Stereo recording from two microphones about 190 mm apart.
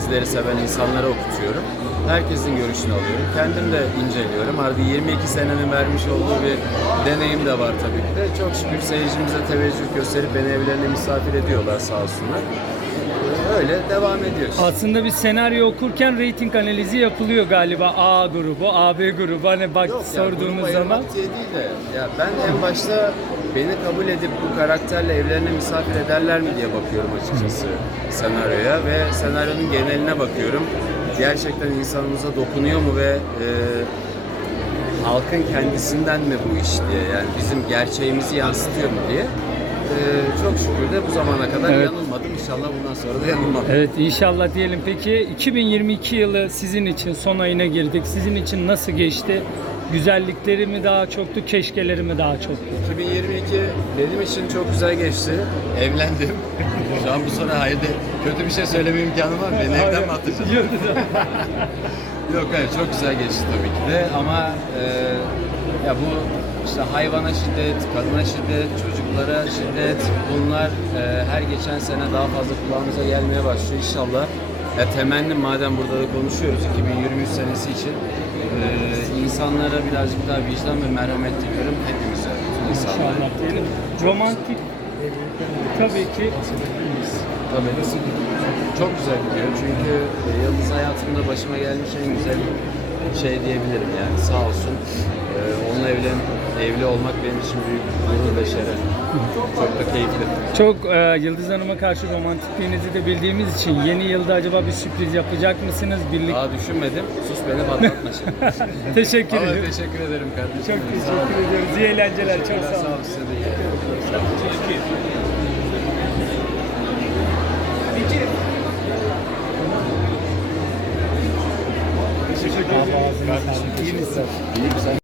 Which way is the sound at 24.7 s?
10° right (ahead or behind).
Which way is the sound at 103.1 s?
70° right (ahead or behind).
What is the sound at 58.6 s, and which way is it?
Speech, 5° right (ahead or behind).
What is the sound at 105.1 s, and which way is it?
Speech, 65° right (ahead or behind).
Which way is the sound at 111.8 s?
55° right (ahead or behind).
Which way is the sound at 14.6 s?
70° right (ahead or behind).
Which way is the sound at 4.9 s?
15° right (ahead or behind).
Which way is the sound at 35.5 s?
15° right (ahead or behind).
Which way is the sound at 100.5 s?
60° right (ahead or behind).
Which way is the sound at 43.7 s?
60° right (ahead or behind).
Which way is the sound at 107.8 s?
75° right (ahead or behind).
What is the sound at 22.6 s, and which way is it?
Speech, 15° right (ahead or behind).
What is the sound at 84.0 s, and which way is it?
Speech, 65° right (ahead or behind).